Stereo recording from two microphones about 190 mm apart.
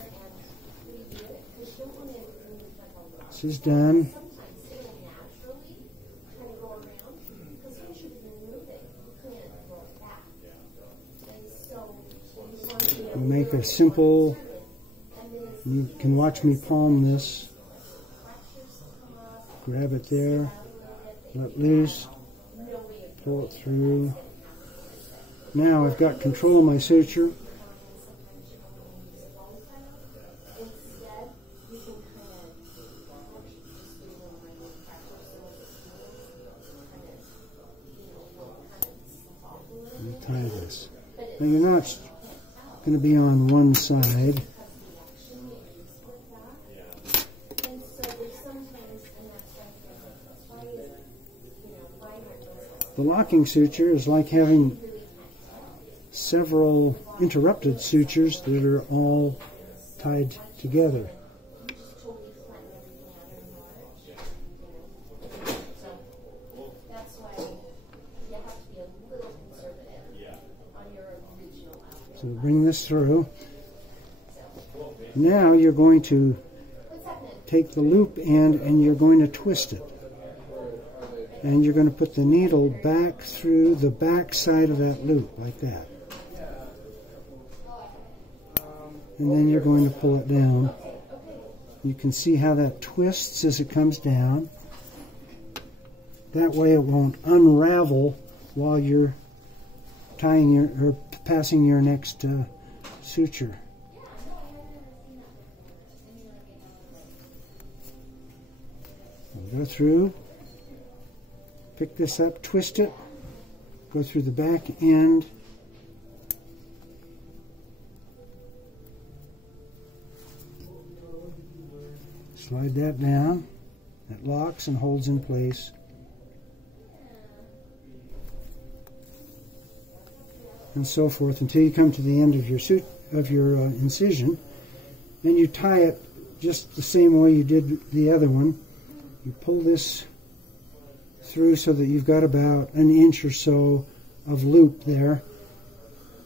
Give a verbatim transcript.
This is done. Make a simple, you can watch me palm this. Grab it there, let loose, pull it through. Now I've got control of my suture. And tie this. Now you're not going to be on one side. The locking suture is like having several interrupted sutures that are all tied together. So bring this through. Now you're going to take the loop end and you're going to twist it. And you're going to put the needle back through the back side of that loop, like that. And then you're going to pull it down. You can see how that twists as it comes down. That way it won't unravel while you're tying your, or passing your next uh, suture. Go through. Pick this up, twist it, go through the back end, slide that down, it locks and holds in place. And so forth until you come to the end of your suit of your uh, incision, and you tie it just the same way you did the other one. You pull this through so that you've got about an inch or so of loop there,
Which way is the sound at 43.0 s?
50° left (ahead or behind).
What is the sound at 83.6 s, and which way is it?
Speech, 50° left (ahead or behind).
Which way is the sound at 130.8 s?
55° left (ahead or behind).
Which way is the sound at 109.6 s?
50° left (ahead or behind).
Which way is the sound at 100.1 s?
50° left (ahead or behind).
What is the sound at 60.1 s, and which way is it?
Speech, 50° left (ahead or behind).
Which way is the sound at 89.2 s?
55° left (ahead or behind).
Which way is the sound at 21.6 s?
45° left (ahead or behind).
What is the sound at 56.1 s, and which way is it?
Speech, 50° left (ahead or behind).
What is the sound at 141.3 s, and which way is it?
Speech, 60° left (ahead or behind).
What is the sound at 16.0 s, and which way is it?
Speech, 50° left (ahead or behind).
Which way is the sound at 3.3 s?
50° left (ahead or behind).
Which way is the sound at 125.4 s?
50° left (ahead or behind).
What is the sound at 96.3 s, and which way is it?
Speech, 40° left (ahead or behind).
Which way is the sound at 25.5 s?
50° left (ahead or behind).